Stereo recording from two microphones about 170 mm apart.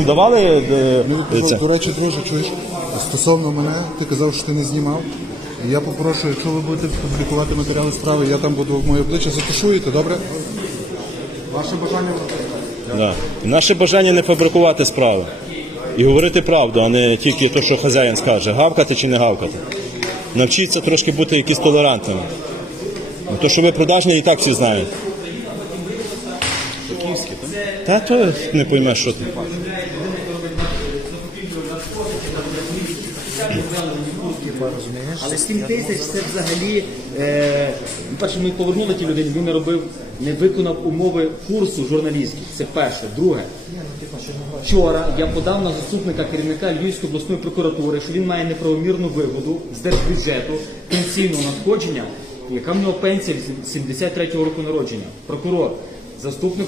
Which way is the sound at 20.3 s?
45° right (ahead or behind).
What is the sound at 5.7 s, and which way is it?
A man's voice, 20° right (ahead or behind).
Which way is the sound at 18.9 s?
40° right (ahead or behind).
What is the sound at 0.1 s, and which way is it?
A man's voice, 40° right (ahead or behind).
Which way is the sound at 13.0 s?
45° right (ahead or behind).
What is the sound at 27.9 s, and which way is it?
Speech, 40° right (ahead or behind).